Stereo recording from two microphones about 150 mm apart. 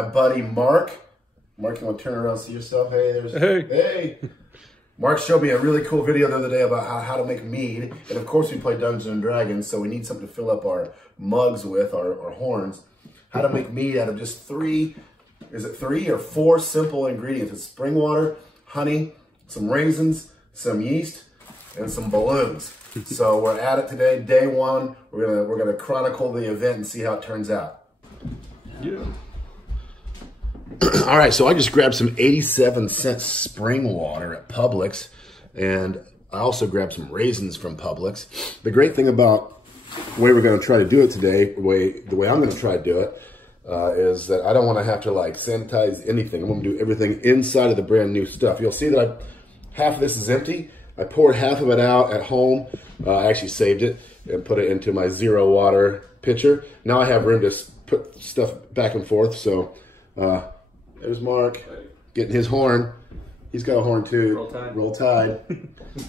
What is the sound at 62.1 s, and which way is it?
A man's voice, 5° left (ahead or behind).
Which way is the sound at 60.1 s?
15° left (ahead or behind).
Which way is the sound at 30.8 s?
5° left (ahead or behind).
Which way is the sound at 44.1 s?
10° left (ahead or behind).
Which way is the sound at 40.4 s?
20° left (ahead or behind).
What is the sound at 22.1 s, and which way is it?
Speech, 5° left (ahead or behind).